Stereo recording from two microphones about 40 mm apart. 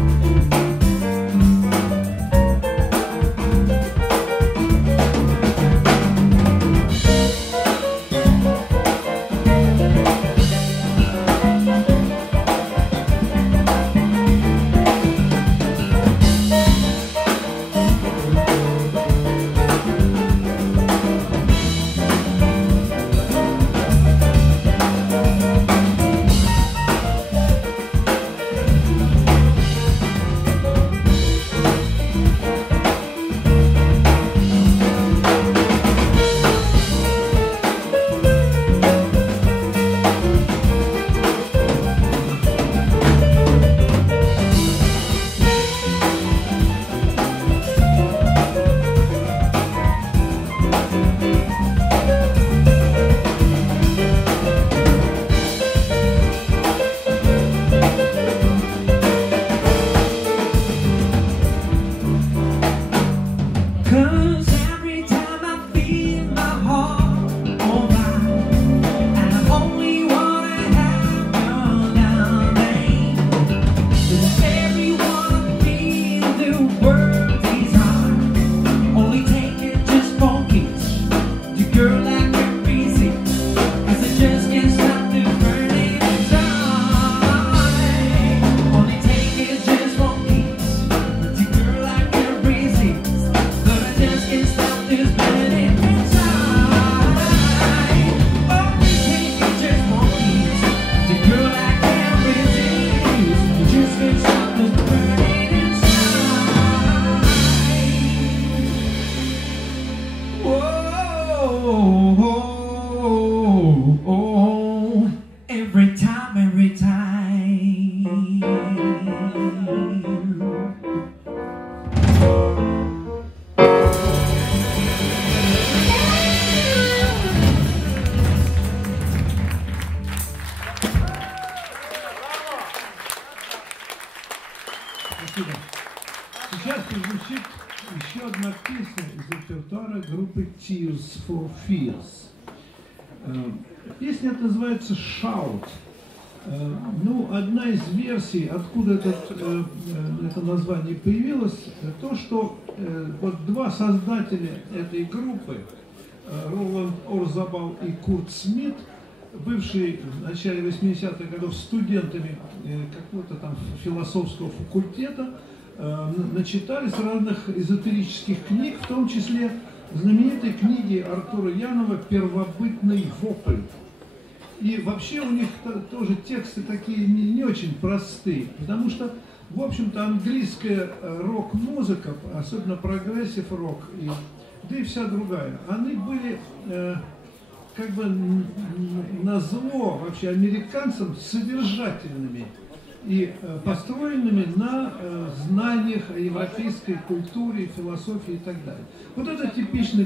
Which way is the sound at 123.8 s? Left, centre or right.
Centre.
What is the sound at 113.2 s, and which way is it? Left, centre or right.
Humming, centre.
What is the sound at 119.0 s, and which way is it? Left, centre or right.
Music, left.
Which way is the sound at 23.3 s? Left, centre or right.
Centre.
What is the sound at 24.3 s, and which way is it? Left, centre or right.
Music, centre.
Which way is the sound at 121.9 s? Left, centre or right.
Centre.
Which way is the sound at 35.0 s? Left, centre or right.
Centre.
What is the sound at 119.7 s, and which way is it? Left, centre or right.
Music, centre.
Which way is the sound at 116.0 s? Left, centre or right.
Left.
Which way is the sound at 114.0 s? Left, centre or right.
Left.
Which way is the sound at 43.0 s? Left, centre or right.
Centre.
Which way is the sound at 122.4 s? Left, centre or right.
Centre.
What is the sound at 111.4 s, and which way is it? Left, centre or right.
Music, left.